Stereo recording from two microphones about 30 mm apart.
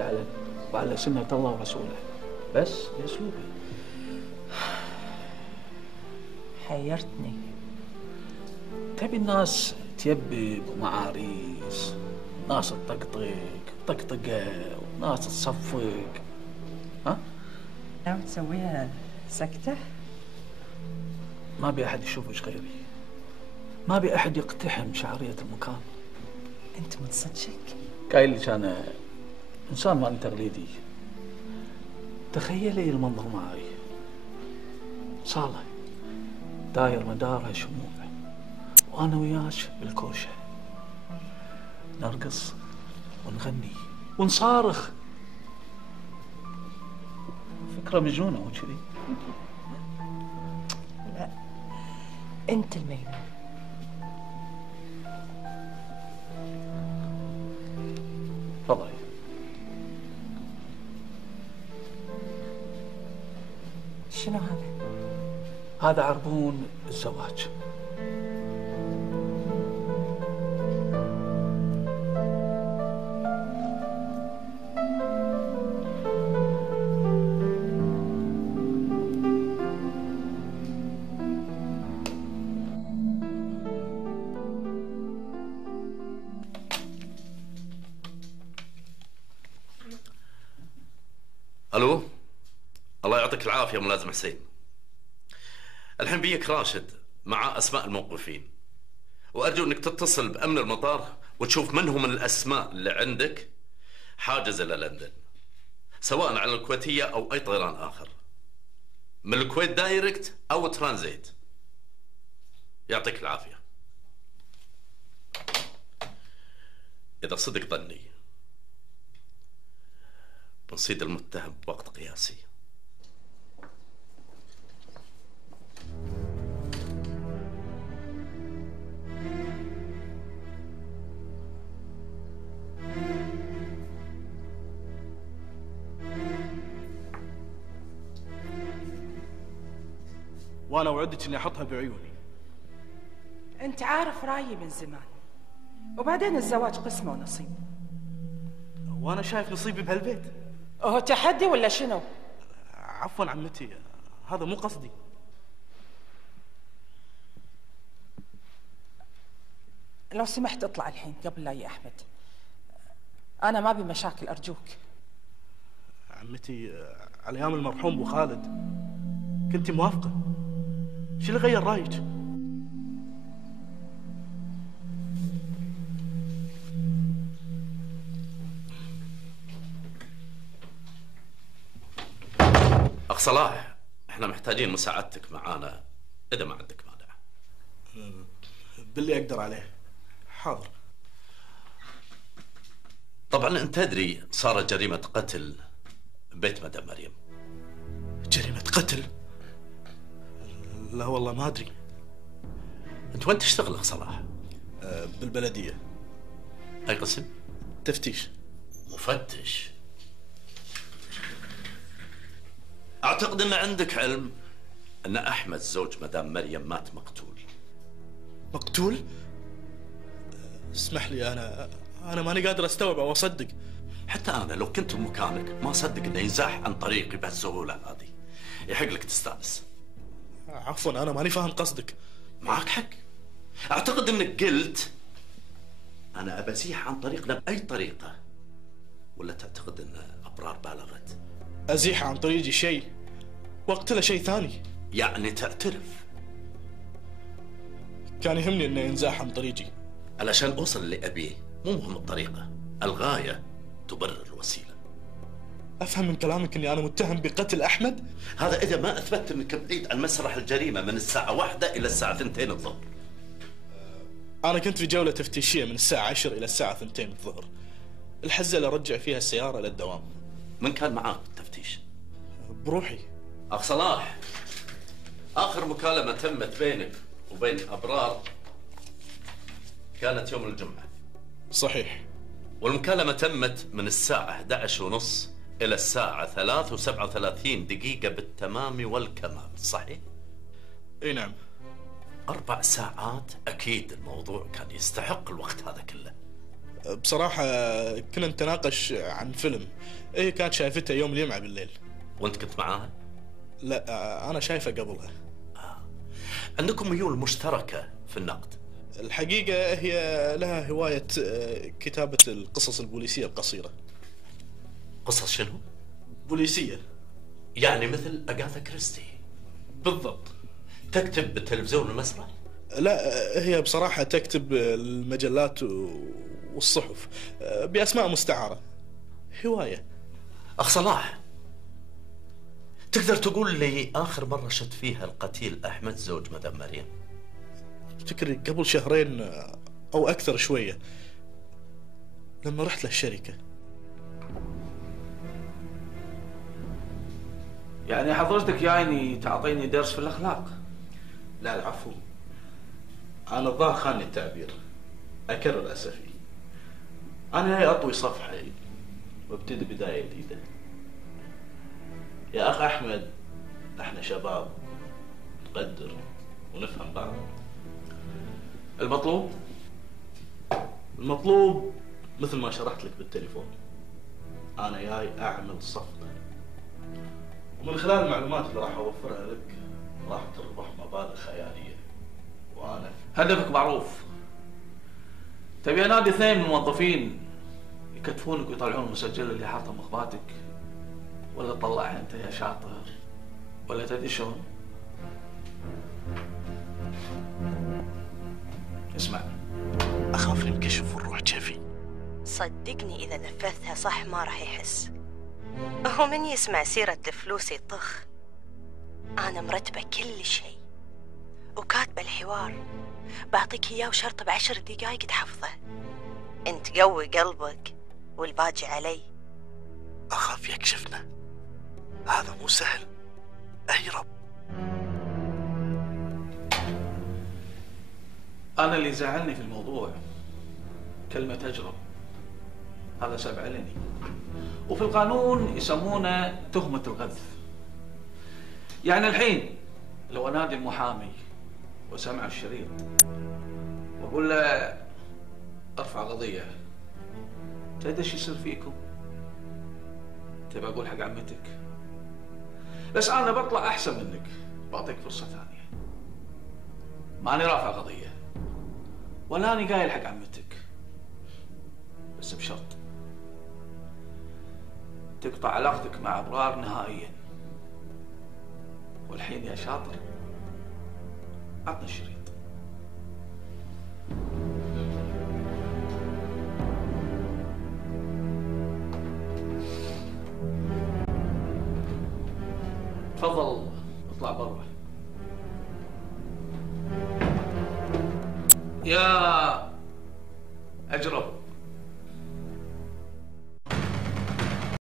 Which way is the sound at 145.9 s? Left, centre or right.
Left.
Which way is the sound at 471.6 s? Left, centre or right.
Left.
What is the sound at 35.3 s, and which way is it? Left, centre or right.
Music, left.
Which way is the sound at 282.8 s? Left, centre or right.
Left.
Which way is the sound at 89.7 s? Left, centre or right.
Left.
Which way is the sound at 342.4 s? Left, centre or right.
Left.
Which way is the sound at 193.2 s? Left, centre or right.
Left.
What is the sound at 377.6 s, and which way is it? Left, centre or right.
A man's voice, left.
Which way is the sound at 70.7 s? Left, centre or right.
Left.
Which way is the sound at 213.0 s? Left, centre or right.
Left.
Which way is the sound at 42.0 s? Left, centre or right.
Left.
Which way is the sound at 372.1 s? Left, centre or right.
Left.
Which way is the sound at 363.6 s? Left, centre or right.
Left.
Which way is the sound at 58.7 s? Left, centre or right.
Centre.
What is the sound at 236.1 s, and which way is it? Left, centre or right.
Speech, left.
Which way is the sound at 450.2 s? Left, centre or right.
Left.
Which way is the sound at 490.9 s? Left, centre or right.
Left.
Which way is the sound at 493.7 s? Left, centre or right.
Left.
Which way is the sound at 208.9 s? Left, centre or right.
Left.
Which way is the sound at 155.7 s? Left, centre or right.
Left.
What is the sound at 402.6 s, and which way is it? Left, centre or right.
A man's voice, left.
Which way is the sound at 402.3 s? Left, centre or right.
Left.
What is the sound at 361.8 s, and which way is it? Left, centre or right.
Speech, left.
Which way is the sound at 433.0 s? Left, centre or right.
Left.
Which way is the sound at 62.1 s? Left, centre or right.
Left.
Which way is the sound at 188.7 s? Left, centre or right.
Left.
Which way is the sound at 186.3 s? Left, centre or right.
Left.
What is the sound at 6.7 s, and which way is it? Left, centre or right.
Speech, left.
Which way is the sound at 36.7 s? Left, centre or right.
Left.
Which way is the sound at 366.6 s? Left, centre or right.
Left.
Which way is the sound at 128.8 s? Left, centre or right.
Centre.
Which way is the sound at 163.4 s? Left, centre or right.
Left.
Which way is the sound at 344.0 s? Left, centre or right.
Centre.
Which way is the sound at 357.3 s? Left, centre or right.
Left.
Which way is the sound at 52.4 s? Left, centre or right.
Left.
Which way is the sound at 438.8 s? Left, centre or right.
Left.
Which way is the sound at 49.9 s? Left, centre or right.
Centre.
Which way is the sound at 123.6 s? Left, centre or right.
Left.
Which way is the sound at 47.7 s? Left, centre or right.
Left.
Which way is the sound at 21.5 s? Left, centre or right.
Left.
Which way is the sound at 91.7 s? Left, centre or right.
Left.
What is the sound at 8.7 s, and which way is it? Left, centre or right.
Speech, left.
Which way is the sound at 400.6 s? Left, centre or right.
Left.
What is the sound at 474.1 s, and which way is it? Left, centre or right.
Music, left.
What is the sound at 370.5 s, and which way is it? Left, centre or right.
Chopping, left.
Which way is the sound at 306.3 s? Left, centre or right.
Left.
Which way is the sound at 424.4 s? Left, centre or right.
Left.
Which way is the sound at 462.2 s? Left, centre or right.
Left.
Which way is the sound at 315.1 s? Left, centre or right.
Left.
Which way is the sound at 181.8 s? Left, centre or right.
Left.